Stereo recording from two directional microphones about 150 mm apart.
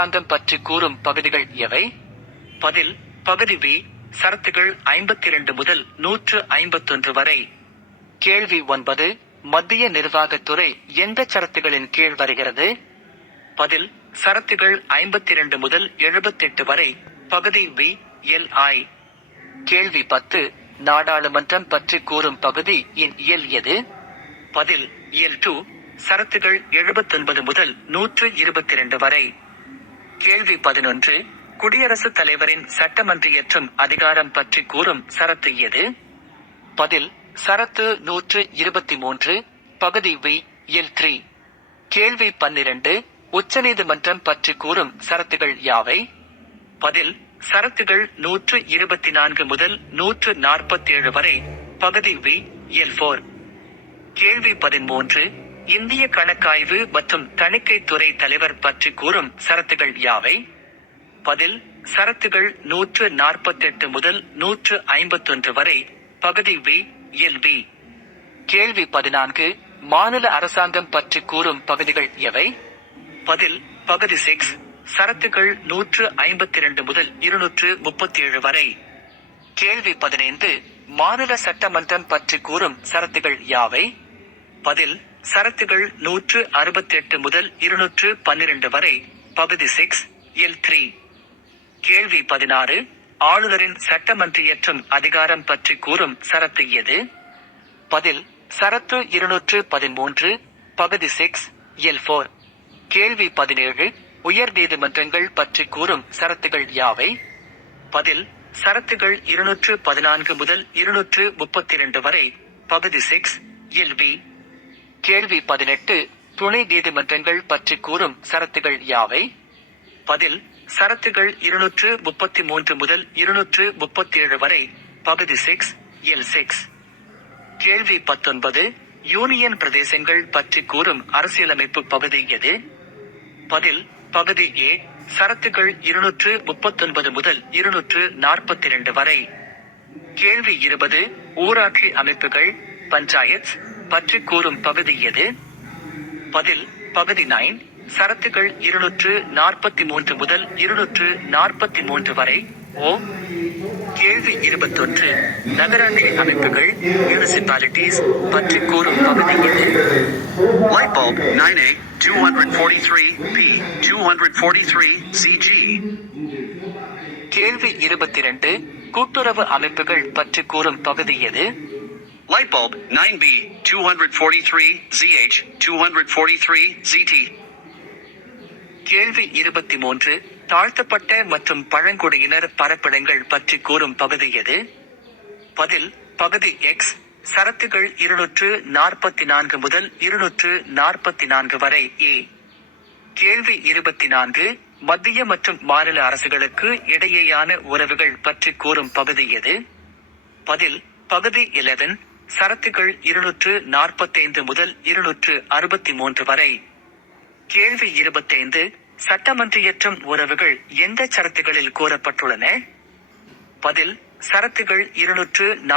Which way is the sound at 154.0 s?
20° right (ahead or behind).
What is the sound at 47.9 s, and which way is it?
A man's voice, 15° right (ahead or behind).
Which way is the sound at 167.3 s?
20° right (ahead or behind).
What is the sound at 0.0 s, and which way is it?
A man's voice, 20° right (ahead or behind).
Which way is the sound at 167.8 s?
20° right (ahead or behind).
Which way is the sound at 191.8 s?
20° right (ahead or behind).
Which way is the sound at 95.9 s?
15° right (ahead or behind).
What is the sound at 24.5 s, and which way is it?
A man's voice, 20° right (ahead or behind).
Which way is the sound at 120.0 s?
20° right (ahead or behind).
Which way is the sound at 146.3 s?
20° right (ahead or behind).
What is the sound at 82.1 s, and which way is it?
Speech, 10° right (ahead or behind).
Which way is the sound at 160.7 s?
20° right (ahead or behind).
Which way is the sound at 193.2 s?
20° right (ahead or behind).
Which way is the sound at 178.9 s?
15° right (ahead or behind).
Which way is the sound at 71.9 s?
20° right (ahead or behind).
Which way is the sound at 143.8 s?
20° right (ahead or behind).